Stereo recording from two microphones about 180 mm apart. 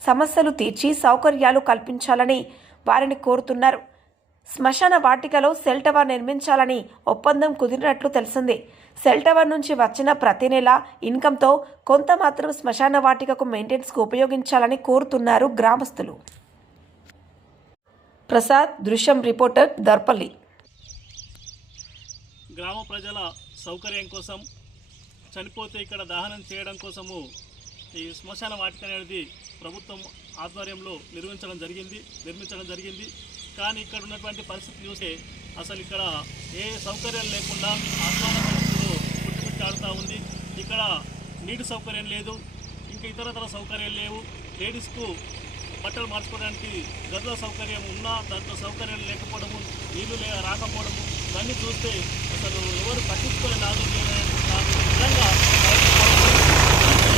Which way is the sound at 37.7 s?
40° left (ahead or behind).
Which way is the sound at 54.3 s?
50° left (ahead or behind).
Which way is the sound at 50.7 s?
70° left (ahead or behind).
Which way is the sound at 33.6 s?
Centre (ahead or behind).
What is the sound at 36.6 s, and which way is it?
Speech, centre (ahead or behind).